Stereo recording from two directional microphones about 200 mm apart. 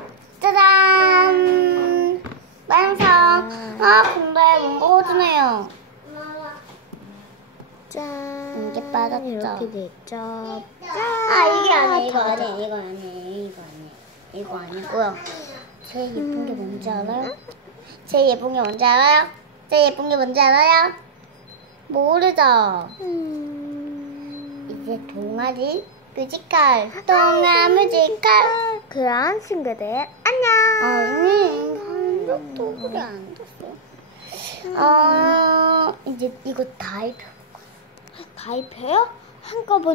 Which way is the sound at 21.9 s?
50° right (ahead or behind).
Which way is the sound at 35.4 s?
50° right (ahead or behind).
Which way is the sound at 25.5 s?
50° right (ahead or behind).